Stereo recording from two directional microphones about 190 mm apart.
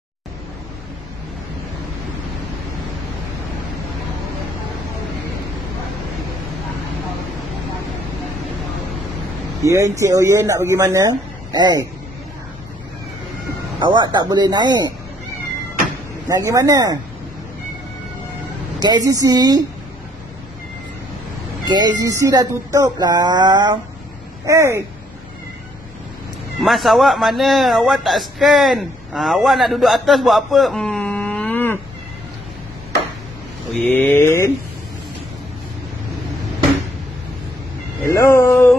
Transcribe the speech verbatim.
Ya, Encik Oyen nak pergi mana? Eh, awak tak boleh naik. Nak pergi mana? K L C C? K L C C dah tutup lah. Eh, mas awak mana? Awak tak scan. Ha, awak nak duduk atas buat apa? Hmm. Oyen. Hello.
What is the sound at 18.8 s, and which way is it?
Speech, 20° right (ahead or behind).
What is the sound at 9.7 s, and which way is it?
Speech, 15° right (ahead or behind).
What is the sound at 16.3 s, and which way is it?
Speech, 15° right (ahead or behind).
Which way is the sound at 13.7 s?
25° right (ahead or behind).